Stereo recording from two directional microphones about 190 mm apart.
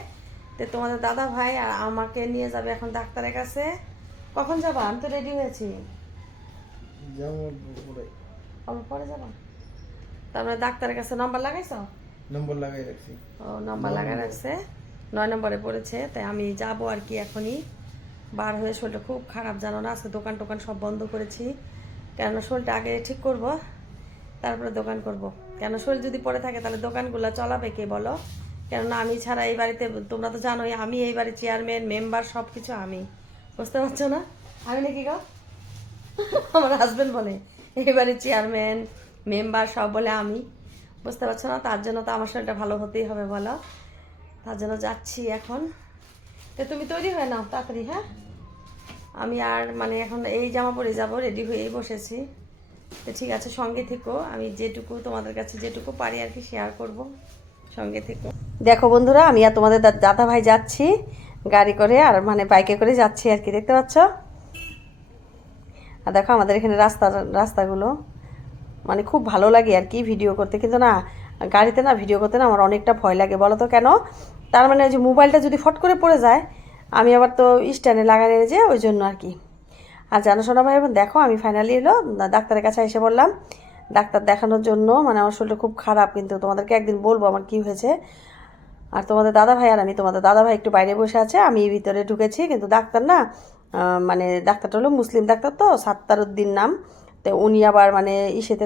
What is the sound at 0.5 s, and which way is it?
A woman's voice, 15° right (ahead or behind).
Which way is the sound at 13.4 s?
20° right (ahead or behind).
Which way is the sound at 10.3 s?
10° right (ahead or behind).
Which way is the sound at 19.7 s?
10° right (ahead or behind).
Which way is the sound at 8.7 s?
15° right (ahead or behind).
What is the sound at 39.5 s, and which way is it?
A woman's voice, 10° right (ahead or behind).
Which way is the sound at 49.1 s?
15° right (ahead or behind).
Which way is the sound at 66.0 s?
Centre (ahead or behind).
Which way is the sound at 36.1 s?
20° right (ahead or behind).